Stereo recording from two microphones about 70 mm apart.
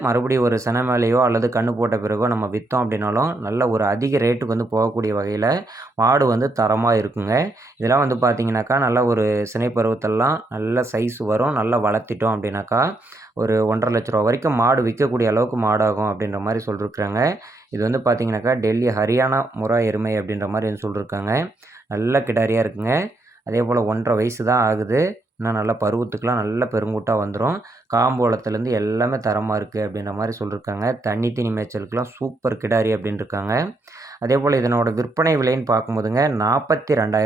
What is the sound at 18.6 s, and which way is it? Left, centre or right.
Speech, right.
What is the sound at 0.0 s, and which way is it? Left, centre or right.
Speech, right.